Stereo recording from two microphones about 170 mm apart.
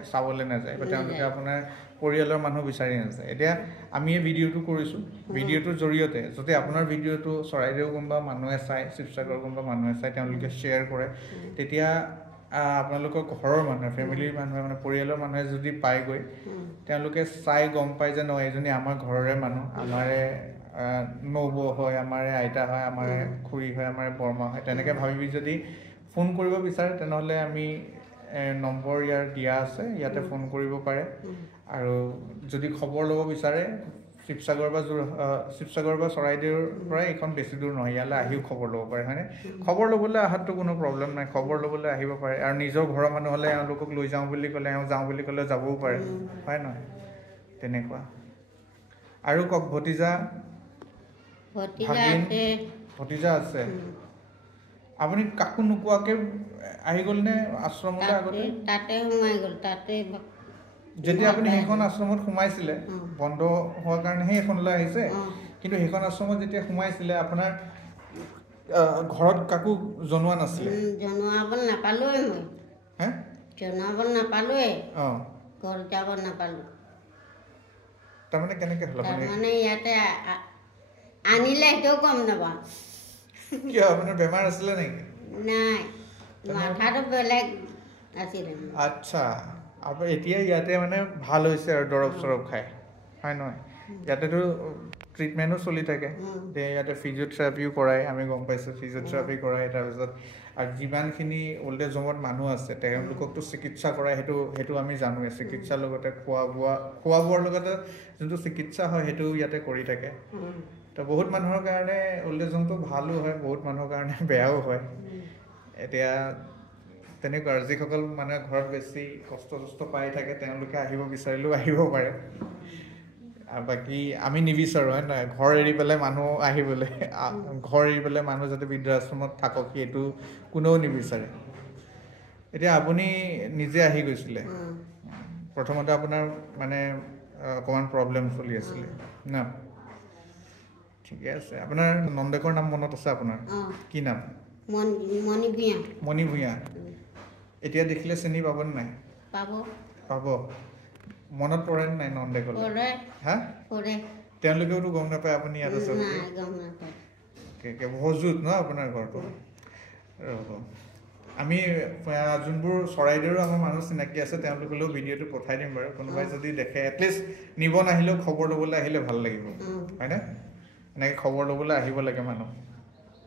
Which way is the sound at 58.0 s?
60° left (ahead or behind).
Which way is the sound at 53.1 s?
30° right (ahead or behind).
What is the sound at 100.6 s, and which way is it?
Speech, 35° right (ahead or behind).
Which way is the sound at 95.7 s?
5° right (ahead or behind).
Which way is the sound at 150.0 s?
40° right (ahead or behind).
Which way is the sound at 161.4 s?
45° right (ahead or behind).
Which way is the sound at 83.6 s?
40° right (ahead or behind).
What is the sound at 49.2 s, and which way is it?
A man's voice, 20° right (ahead or behind).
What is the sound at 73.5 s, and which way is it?
Speech, 65° left (ahead or behind).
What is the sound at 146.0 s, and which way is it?
A man's voice, 40° right (ahead or behind).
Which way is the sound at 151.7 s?
40° right (ahead or behind).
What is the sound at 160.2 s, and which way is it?
Speech, 45° right (ahead or behind).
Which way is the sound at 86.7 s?
65° left (ahead or behind).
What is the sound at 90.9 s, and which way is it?
A man's voice, 25° left (ahead or behind).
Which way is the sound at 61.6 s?
25° right (ahead or behind).